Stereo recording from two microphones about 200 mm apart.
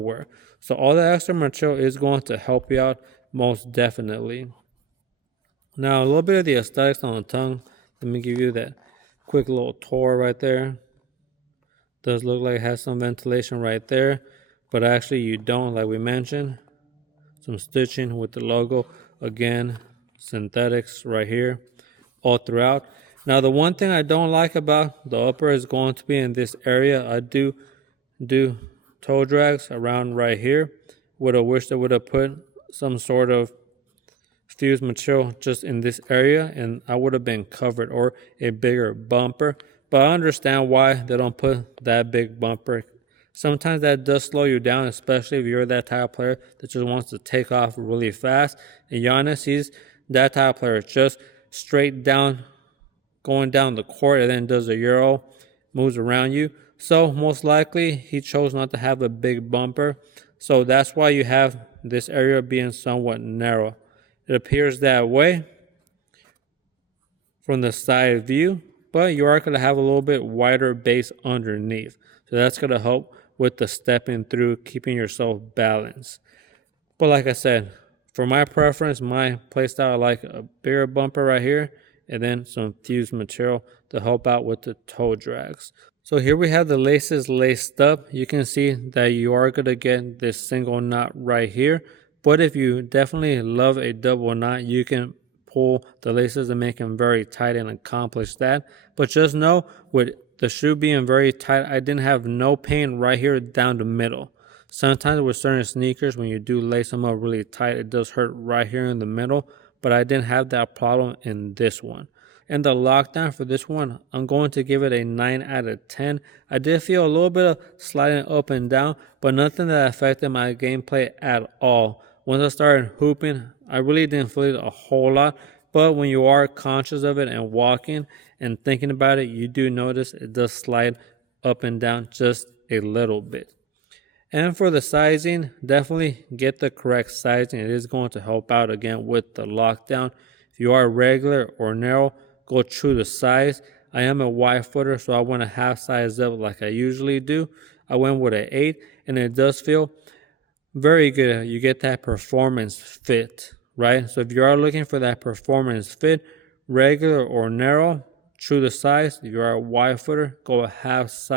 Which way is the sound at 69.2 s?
50° right (ahead or behind).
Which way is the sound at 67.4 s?
50° right (ahead or behind).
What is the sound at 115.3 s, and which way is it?
Speech, 55° right (ahead or behind).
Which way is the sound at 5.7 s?
50° right (ahead or behind).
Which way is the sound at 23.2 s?
50° right (ahead or behind).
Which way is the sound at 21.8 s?
45° right (ahead or behind).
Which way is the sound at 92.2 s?
60° right (ahead or behind).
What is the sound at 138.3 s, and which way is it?
Speech, 55° right (ahead or behind).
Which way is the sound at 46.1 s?
50° right (ahead or behind).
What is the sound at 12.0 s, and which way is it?
Speech, 45° right (ahead or behind).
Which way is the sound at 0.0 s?
55° right (ahead or behind).